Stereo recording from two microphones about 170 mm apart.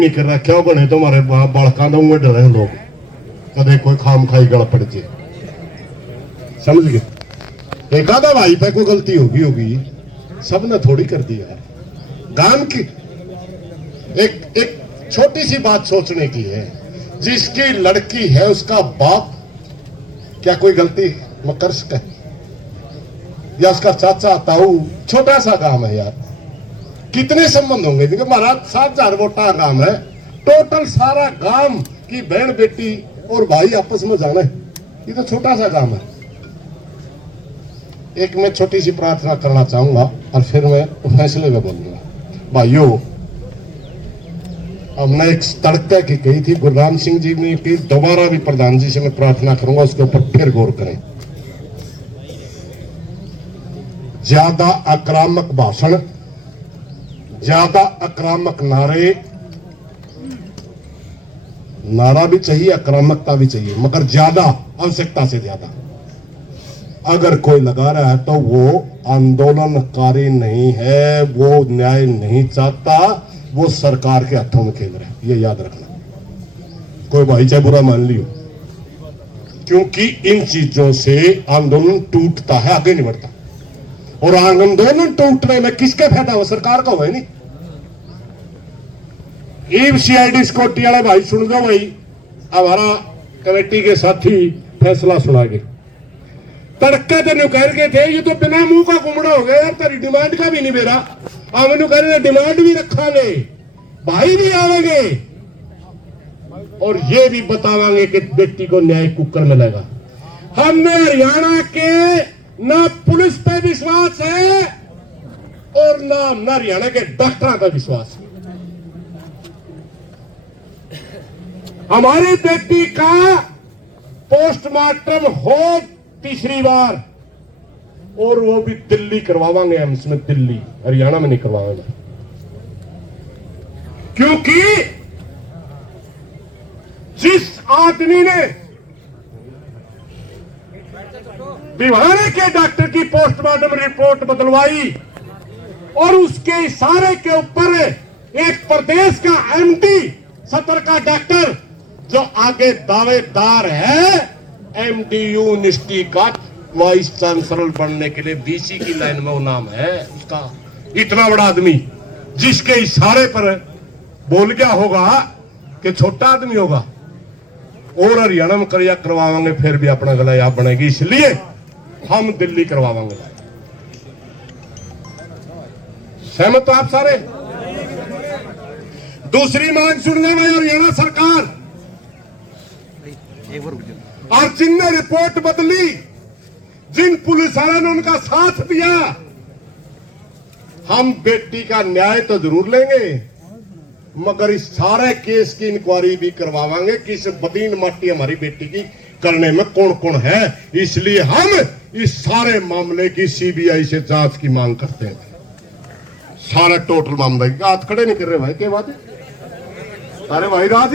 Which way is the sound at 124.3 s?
55° right (ahead or behind).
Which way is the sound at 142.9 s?
55° right (ahead or behind).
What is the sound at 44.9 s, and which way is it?
A man's voice, 55° right (ahead or behind).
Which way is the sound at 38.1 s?
55° right (ahead or behind).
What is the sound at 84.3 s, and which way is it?
Speech, 60° right (ahead or behind).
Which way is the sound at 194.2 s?
60° right (ahead or behind).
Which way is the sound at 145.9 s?
50° right (ahead or behind).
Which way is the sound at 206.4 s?
70° right (ahead or behind).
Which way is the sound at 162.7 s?
65° right (ahead or behind).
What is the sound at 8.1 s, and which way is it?
A man's voice, 55° right (ahead or behind).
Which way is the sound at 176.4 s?
65° right (ahead or behind).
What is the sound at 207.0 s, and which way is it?
A man's voice, 35° right (ahead or behind).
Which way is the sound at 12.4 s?
60° right (ahead or behind).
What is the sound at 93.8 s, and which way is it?
A man's voice, 75° right (ahead or behind).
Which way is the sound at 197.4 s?
60° right (ahead or behind).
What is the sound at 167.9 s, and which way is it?
A man's voice, 55° right (ahead or behind).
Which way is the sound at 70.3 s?
50° right (ahead or behind).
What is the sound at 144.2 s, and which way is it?
A man's voice, 50° right (ahead or behind).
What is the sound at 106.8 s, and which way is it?
A man's voice, 60° right (ahead or behind).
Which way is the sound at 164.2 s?
65° right (ahead or behind).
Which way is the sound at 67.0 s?
55° right (ahead or behind).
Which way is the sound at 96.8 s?
75° right (ahead or behind).